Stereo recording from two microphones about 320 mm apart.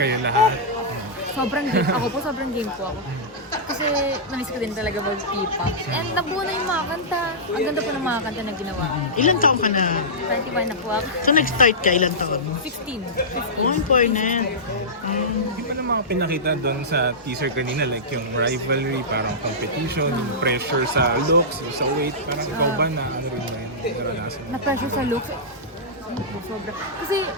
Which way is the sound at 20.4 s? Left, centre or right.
Right.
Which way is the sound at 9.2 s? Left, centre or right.
Left.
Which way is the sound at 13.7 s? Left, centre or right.
Left.